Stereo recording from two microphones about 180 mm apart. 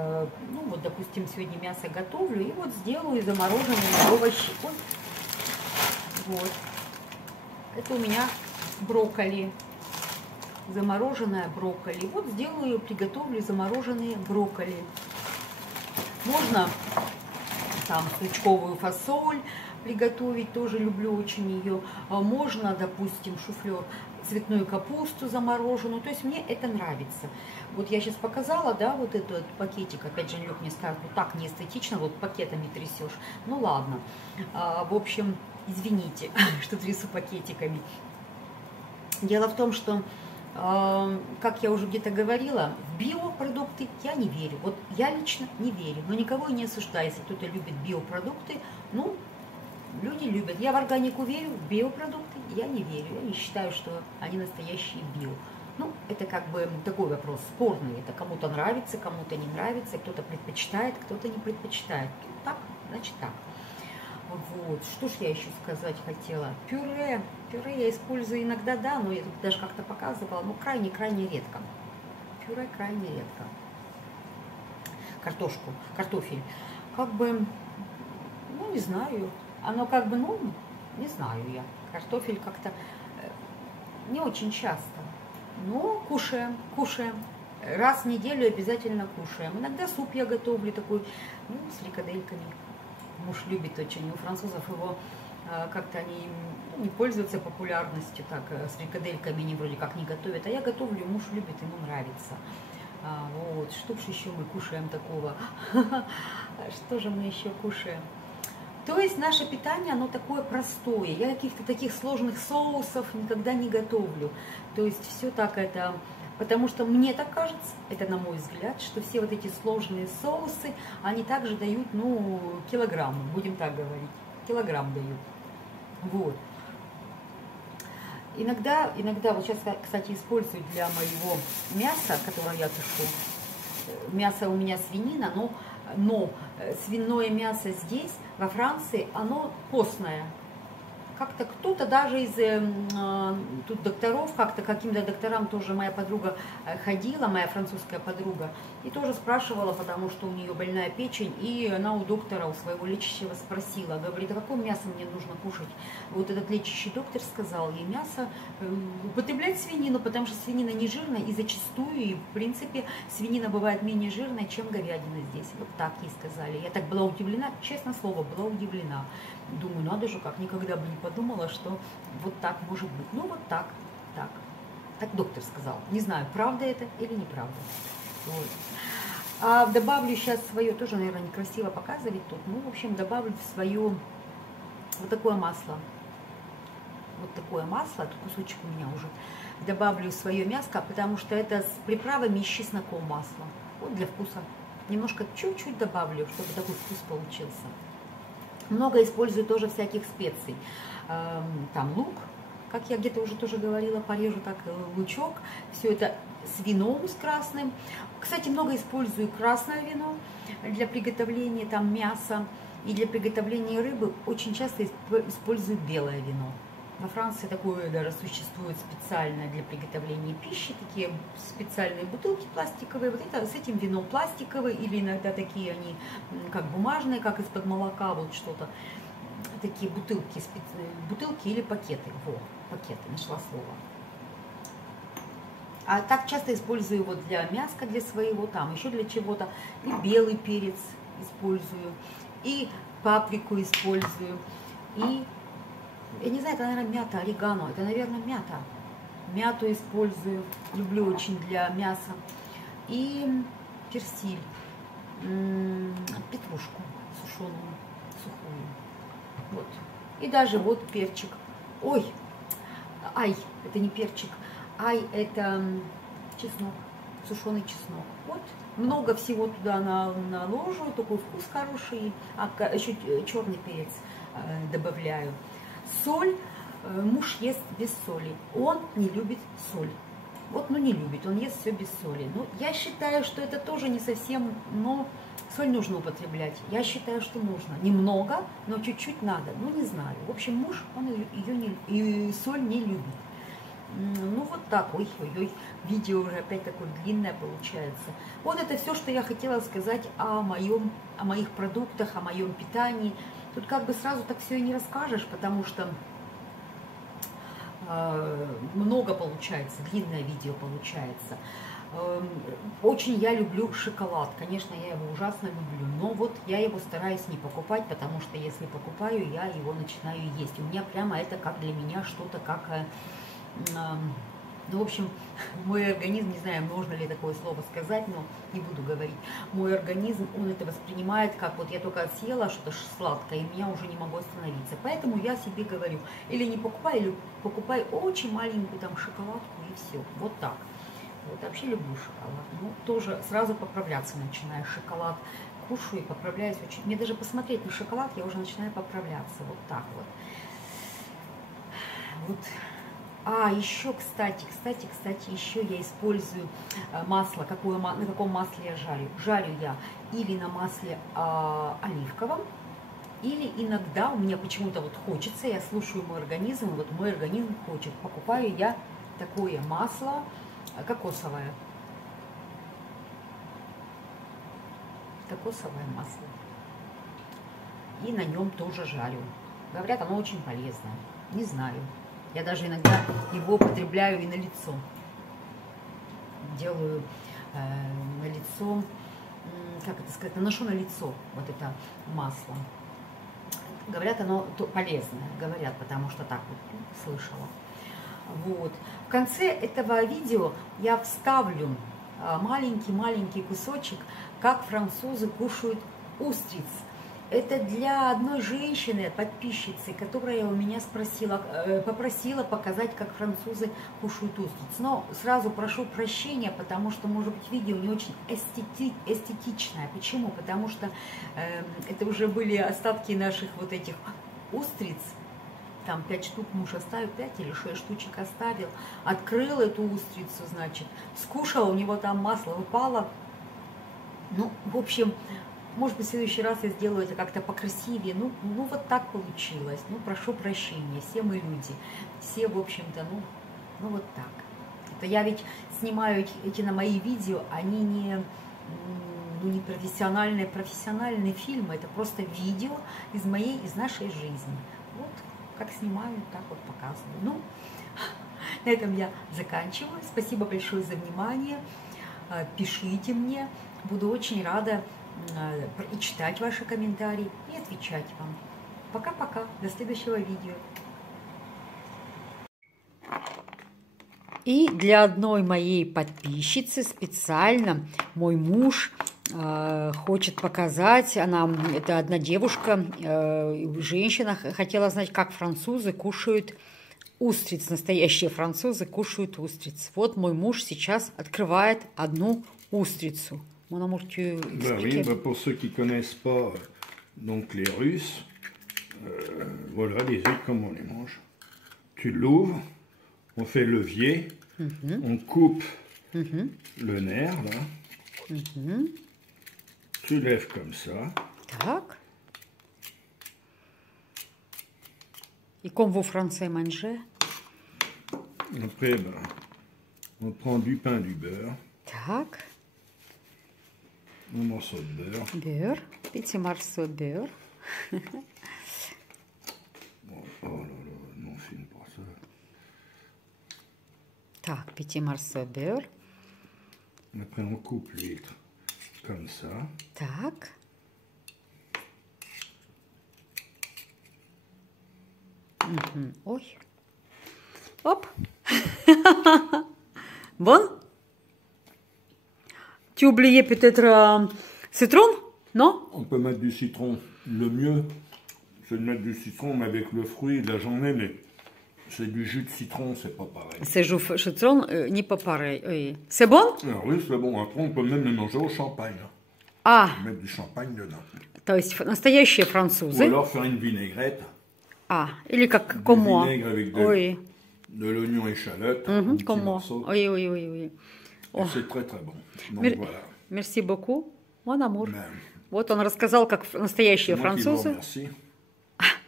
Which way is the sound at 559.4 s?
5° left (ahead or behind).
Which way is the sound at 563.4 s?
Centre (ahead or behind).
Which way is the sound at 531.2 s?
60° left (ahead or behind).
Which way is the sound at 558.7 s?
15° left (ahead or behind).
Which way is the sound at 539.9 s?
5° right (ahead or behind).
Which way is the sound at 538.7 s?
65° left (ahead or behind).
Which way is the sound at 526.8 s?
5° right (ahead or behind).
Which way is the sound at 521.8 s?
5° right (ahead or behind).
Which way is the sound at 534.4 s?
5° right (ahead or behind).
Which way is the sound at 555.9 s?
25° left (ahead or behind).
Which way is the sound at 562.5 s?
15° left (ahead or behind).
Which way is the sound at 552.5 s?
Centre (ahead or behind).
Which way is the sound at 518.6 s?
65° left (ahead or behind).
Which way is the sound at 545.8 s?
Centre (ahead or behind).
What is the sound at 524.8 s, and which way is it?
Speech, 10° right (ahead or behind).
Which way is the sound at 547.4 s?
Centre (ahead or behind).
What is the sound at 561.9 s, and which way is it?
Speech, centre (ahead or behind).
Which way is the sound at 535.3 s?
5° right (ahead or behind).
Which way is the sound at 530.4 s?
50° left (ahead or behind).